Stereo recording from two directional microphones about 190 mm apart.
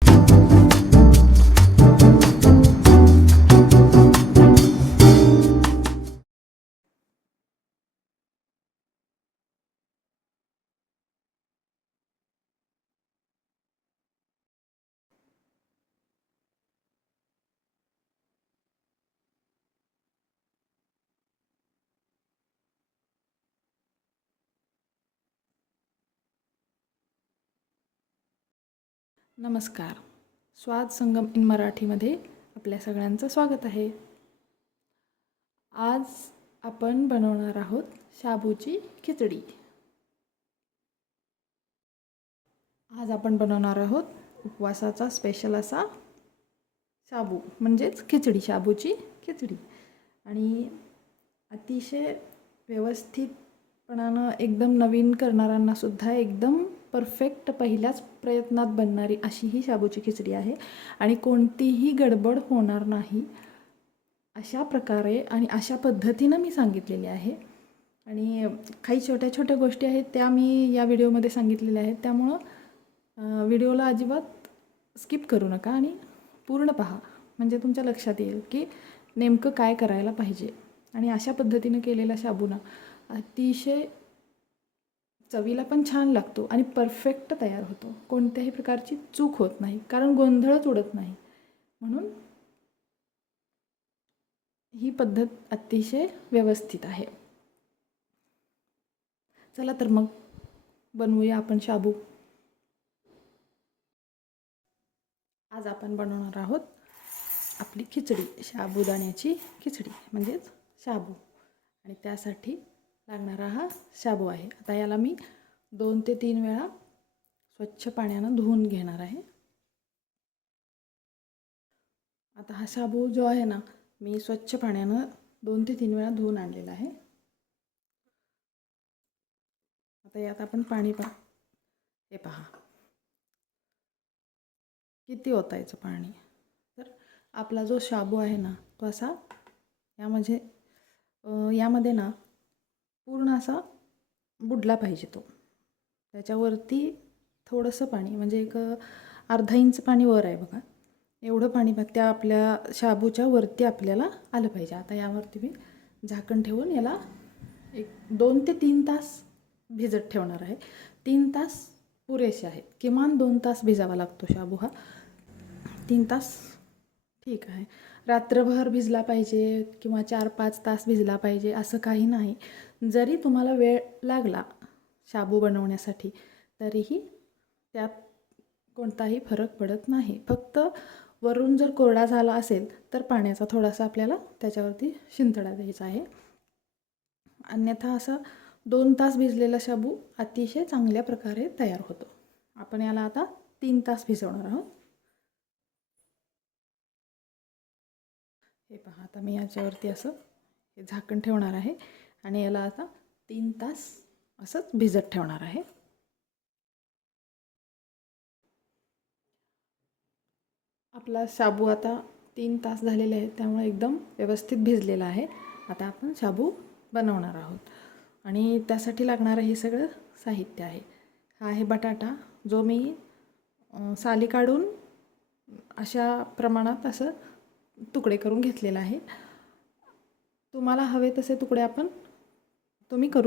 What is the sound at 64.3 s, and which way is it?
A woman's voice, 45° left (ahead or behind).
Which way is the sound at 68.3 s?
55° left (ahead or behind).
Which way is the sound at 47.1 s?
60° left (ahead or behind).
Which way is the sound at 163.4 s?
60° left (ahead or behind).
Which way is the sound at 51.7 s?
60° left (ahead or behind).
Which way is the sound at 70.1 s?
55° left (ahead or behind).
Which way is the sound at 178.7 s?
55° left (ahead or behind).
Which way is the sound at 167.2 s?
60° left (ahead or behind).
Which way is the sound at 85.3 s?
55° left (ahead or behind).